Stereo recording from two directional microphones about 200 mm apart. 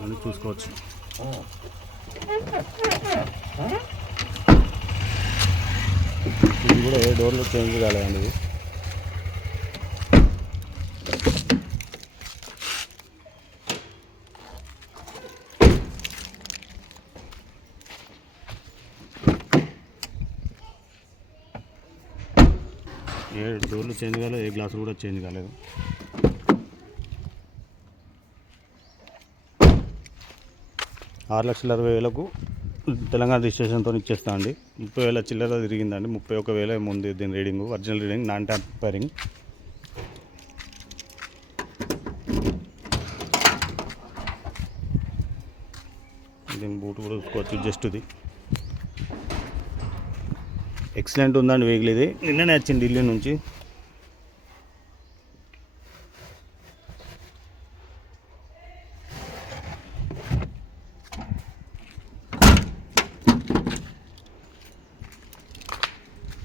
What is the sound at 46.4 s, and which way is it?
Speech, 5° right (ahead or behind).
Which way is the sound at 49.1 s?
35° right (ahead or behind).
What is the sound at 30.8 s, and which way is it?
Speech, centre (ahead or behind).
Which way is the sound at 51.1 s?
10° right (ahead or behind).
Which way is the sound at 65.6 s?
20° right (ahead or behind).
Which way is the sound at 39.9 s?
35° right (ahead or behind).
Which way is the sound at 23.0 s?
5° right (ahead or behind).